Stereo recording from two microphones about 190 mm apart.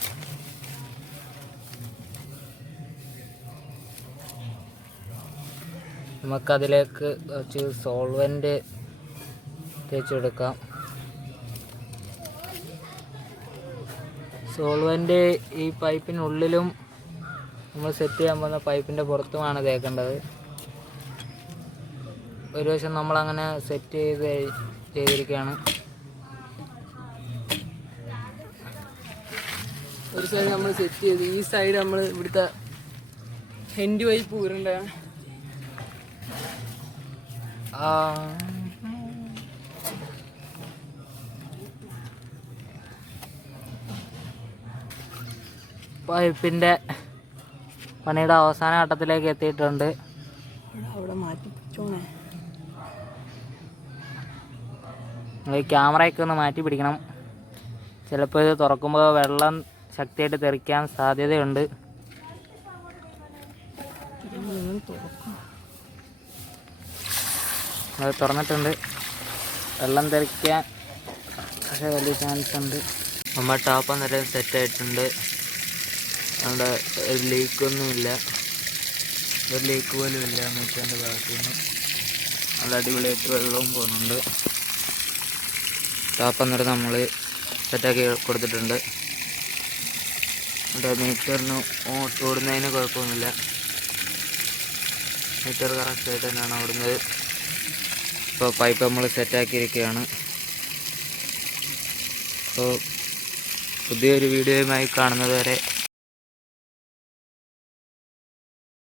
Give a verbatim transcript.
നമുക്കതിലേക്ക് കുറച്ച് സോൾവെൻ്റ് തേച്ച് കൊടുക്കാം. സോൾവെൻ്റ് ഈ പൈപ്പിനുള്ളിലും നമ്മൾ സെറ്റ് ചെയ്യാൻ പോകുന്ന പൈപ്പിൻ്റെ പുറത്തുമാണ് തേക്കേണ്ടത്. ഒരു വശം നമ്മളങ്ങനെ സെറ്റ് ചെയ്ത് ചെയ്തിരിക്കുകയാണ്. ഒരു സൈഡ് നമ്മൾ സെറ്റ് ചെയ്ത് ഈ സൈഡ് നമ്മൾ ഇവിടുത്തെ ഹെൻഡ് പൈപ്പ് ഊരേണ്ടതാണ്. പൈപ്പിൻ്റെ പണിയുടെ അവസാന ഘട്ടത്തിലേക്ക് എത്തിയിട്ടുണ്ട്. അവിടെ മാറ്റി ക്യാമറയൊക്കെ ഒന്ന് മാറ്റി പിടിക്കണം. ചിലപ്പോൾ ഇത് തുറക്കുമ്പോൾ വെള്ളം ശക്തിയായിട്ട് തെറിക്കാൻ സാധ്യതയുണ്ട്. അത് തുറന്നിട്ടുണ്ട്. വെള്ളം തെറിക്കാൻ പക്ഷേ വലിയ ചാൻസ് ഉണ്ട്. നമ്മൾ ടാപ്പ് അന്നേരം സെറ്റായിട്ടുണ്ട്. അവിടെ ഒരു ലീക്കൊന്നുമില്ല, ഒരു ലീക്ക് പോലും ഇല്ല. മെച്ചൻ്റെ ഭാഗത്തു നിന്ന് നല്ല അടിപൊളിയായിട്ട് വെള്ളവും പോകുന്നുണ്ട്. ടാപ്പ് അന്നേരം നമ്മൾ സെറ്റാക്കി കൊടുത്തിട്ടുണ്ട്. അവിടെ മീറ്ററിന് ഓടുന്നതിന് കുഴപ്പമൊന്നുമില്ല. മീറ്റർ കറക്റ്റായിട്ട് തന്നെയാണ് ഓടുന്നത്. ഇപ്പോൾ പൈപ്പ് നമ്മൾ സെറ്റാക്കിയിരിക്കുകയാണ്. അപ്പോൾ പുതിയൊരു വീഡിയോയുമായി കാണുന്നത് വരെ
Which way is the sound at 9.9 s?
5° left (ahead or behind).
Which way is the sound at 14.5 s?
Centre (ahead or behind).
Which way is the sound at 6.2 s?
Centre (ahead or behind).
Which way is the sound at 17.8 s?
10° right (ahead or behind).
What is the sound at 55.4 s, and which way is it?
Speech, 5° left (ahead or behind).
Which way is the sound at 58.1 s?
10° left (ahead or behind).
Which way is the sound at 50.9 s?
40° left (ahead or behind).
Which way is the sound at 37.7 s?
5° left (ahead or behind).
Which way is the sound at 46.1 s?
5° left (ahead or behind).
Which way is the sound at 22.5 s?
5° left (ahead or behind).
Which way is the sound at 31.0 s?
15° right (ahead or behind).